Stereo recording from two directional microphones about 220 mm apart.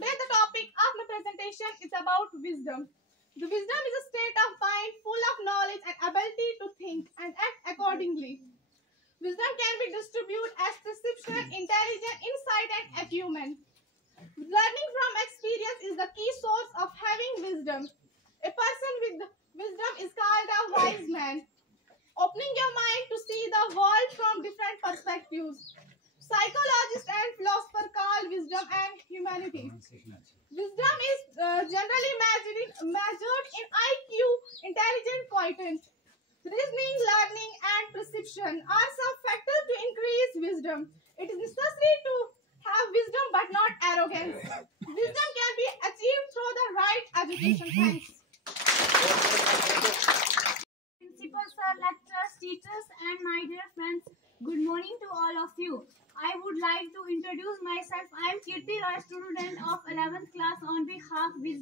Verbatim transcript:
Today the topic of my presentation is about wisdom. The wisdom is a state of mind full of knowledge and ability to think and act accordingly. Wisdom can be distributed as perception, intelligence, insight, and acumen. Learning from experience is the key source of having wisdom. A person with wisdom is called a wise man. Opening your mind to see the world from different perspectives. Psychologists and philosophers call wisdom and humanity. Wisdom is uh, generally measured, measured in I Q, intelligence quotient. Reasoning, learning, and perception are some factors to increase wisdom. It is necessary to have wisdom but not arrogance. Wisdom can be achieved through the right education. Thanks. Principal sir, lecturers, teachers, and my dear friends, good morning to all of you. I would like to introduce myself. I am Kirti Roy, student of eleventh class on behalf of Wisdom.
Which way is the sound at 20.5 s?
15° left (ahead or behind).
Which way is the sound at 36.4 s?
20° left (ahead or behind).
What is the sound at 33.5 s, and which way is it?
Speech, 15° left (ahead or behind).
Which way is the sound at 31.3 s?
15° left (ahead or behind).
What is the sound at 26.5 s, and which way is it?
Speech, 15° left (ahead or behind).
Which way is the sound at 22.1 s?
15° left (ahead or behind).